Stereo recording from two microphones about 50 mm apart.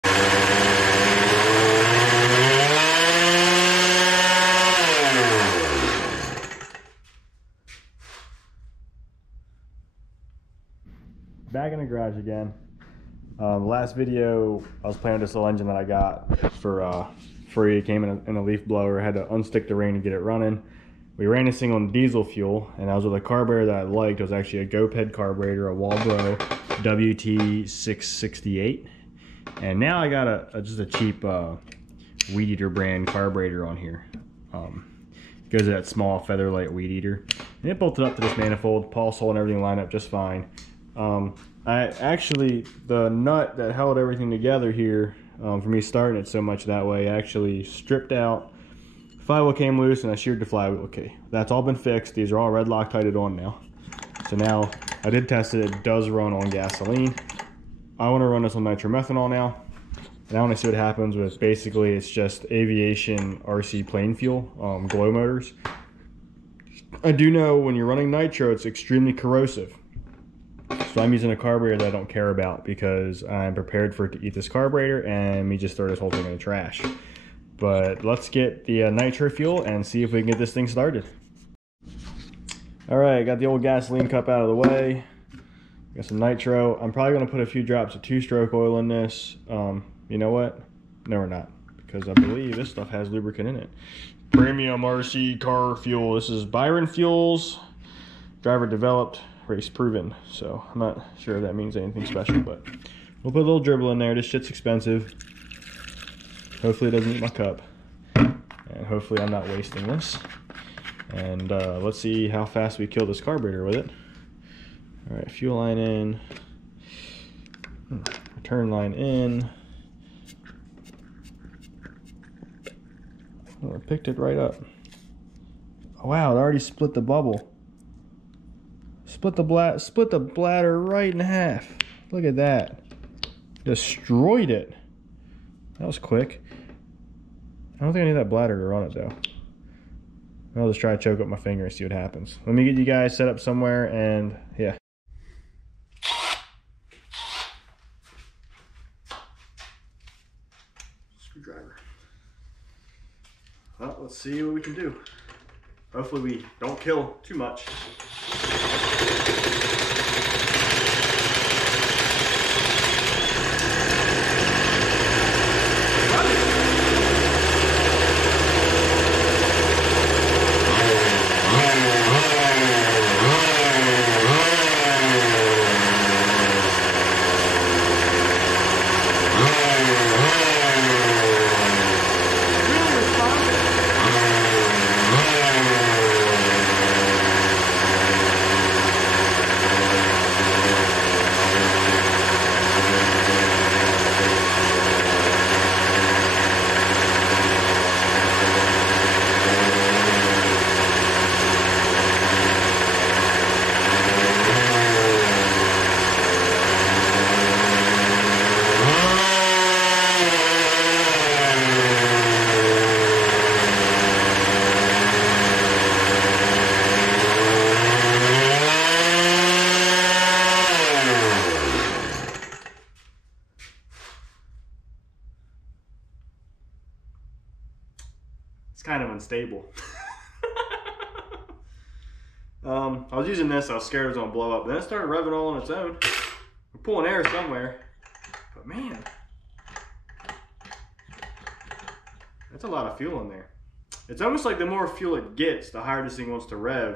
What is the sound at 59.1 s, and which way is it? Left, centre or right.
Speech, left.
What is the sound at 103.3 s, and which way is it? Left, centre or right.
A man's voice, left.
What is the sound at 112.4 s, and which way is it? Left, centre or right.
Speech, left.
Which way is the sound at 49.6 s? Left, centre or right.
Left.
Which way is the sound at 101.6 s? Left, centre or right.
Left.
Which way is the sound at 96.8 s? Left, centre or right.
Left.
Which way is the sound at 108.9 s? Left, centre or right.
Left.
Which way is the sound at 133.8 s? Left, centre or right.
Left.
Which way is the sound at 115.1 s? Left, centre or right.
Left.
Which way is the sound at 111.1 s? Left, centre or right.
Left.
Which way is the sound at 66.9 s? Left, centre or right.
Left.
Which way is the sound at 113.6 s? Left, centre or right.
Left.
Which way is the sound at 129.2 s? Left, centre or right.
Left.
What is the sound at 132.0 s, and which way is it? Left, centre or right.
Speech, left.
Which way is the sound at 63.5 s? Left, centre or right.
Left.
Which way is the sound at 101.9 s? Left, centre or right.
Left.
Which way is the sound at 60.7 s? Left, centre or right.
Left.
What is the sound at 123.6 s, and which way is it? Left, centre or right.
Speech, left.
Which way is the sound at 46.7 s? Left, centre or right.
Left.